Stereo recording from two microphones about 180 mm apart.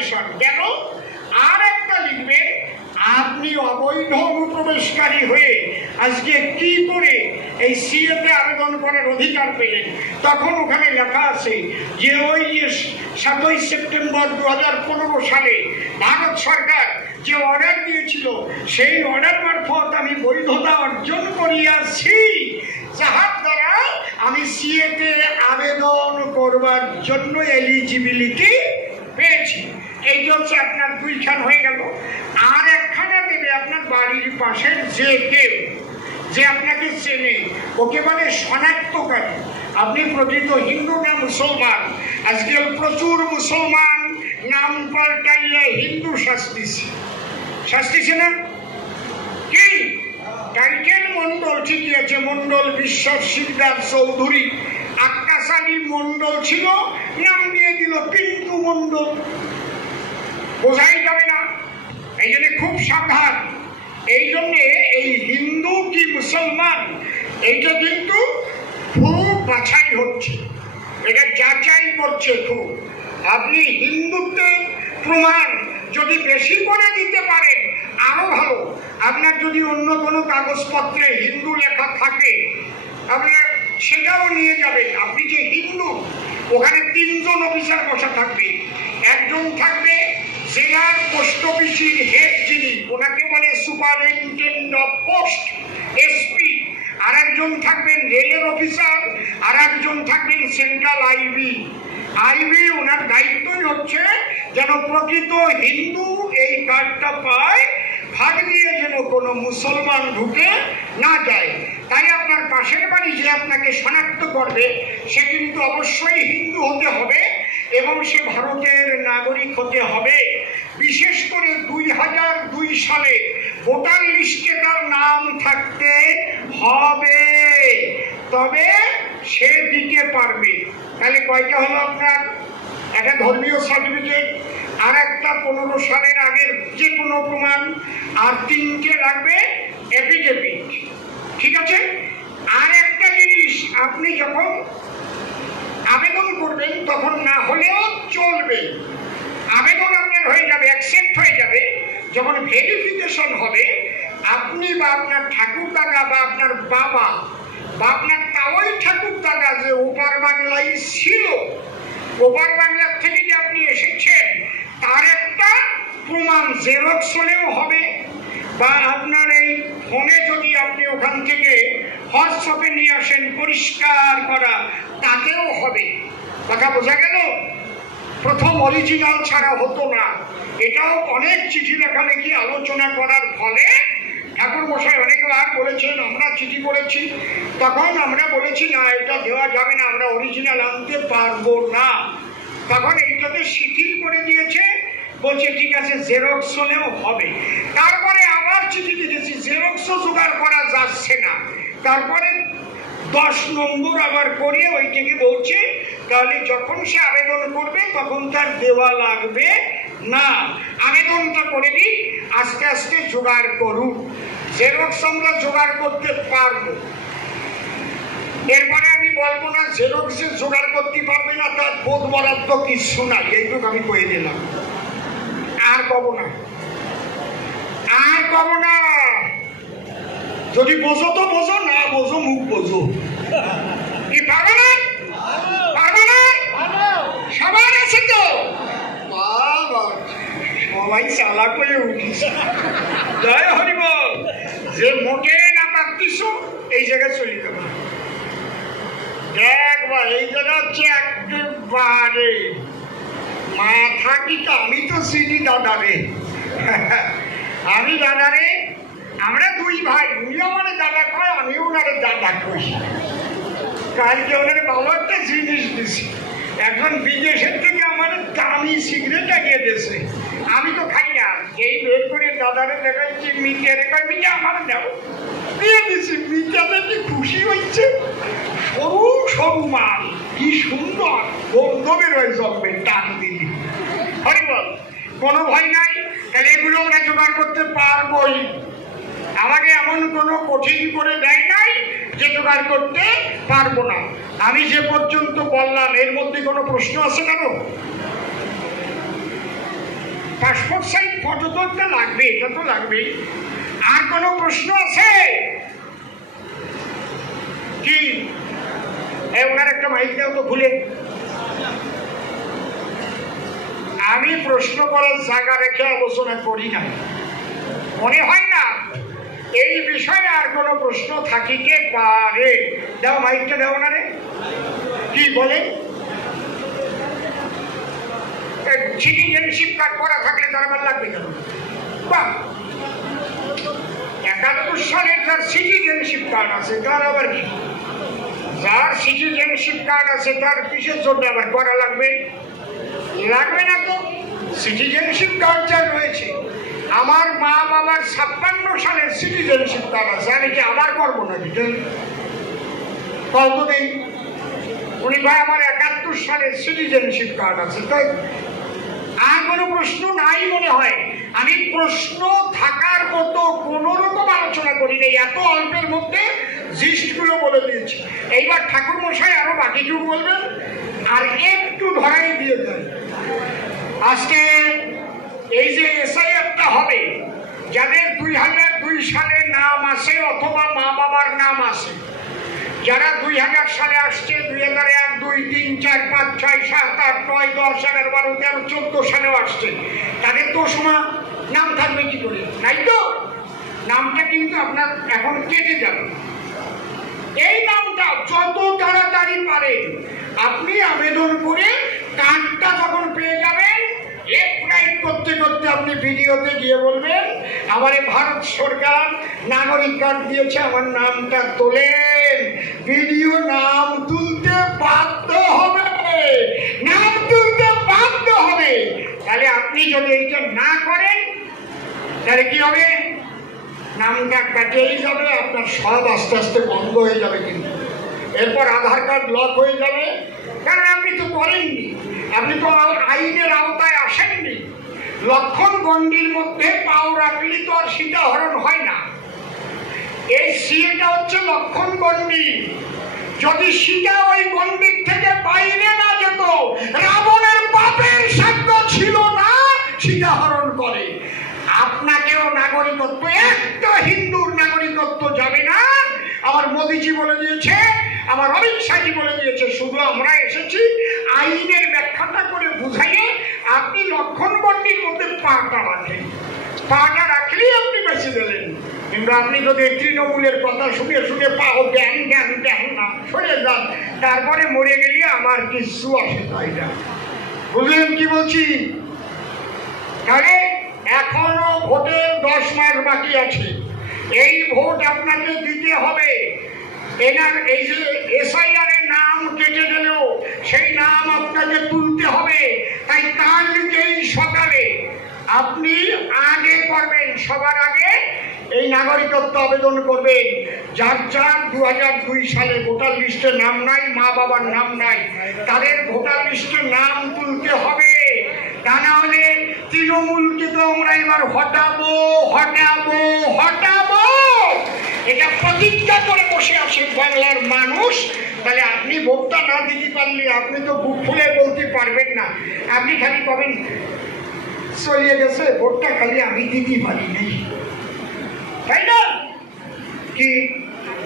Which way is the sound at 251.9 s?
50° left (ahead or behind).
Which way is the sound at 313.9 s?
55° left (ahead or behind).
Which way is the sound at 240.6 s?
60° left (ahead or behind).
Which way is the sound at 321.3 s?
55° left (ahead or behind).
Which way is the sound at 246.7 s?
50° left (ahead or behind).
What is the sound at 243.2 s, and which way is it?
A man's voice, 55° left (ahead or behind).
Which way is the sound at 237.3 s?
60° left (ahead or behind).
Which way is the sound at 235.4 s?
55° left (ahead or behind).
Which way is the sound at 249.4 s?
50° left (ahead or behind).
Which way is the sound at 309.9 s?
55° left (ahead or behind).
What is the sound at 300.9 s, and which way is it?
A man's voice, 55° left (ahead or behind).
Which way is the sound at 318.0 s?
55° left (ahead or behind).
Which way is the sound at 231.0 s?
60° left (ahead or behind).